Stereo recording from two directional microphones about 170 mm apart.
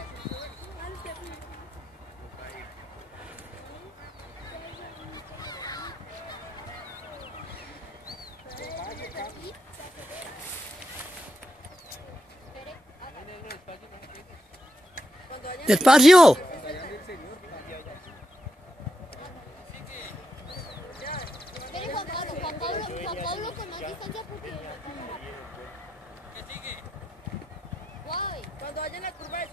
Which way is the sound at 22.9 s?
45° left (ahead or behind).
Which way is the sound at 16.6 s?
70° left (ahead or behind).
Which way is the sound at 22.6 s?
30° left (ahead or behind).